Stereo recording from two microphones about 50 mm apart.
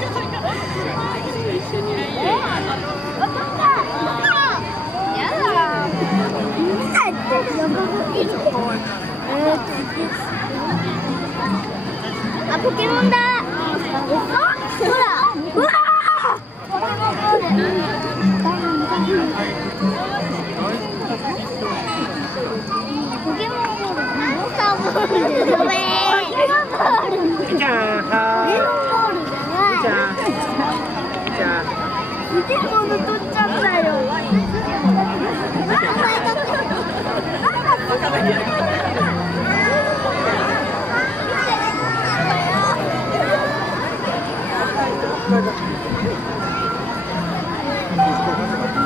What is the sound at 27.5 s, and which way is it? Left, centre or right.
Speech, right.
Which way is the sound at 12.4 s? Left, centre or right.
Right.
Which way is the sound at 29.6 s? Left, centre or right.
Left.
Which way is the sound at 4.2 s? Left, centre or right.
Right.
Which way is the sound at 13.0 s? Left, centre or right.
Centre.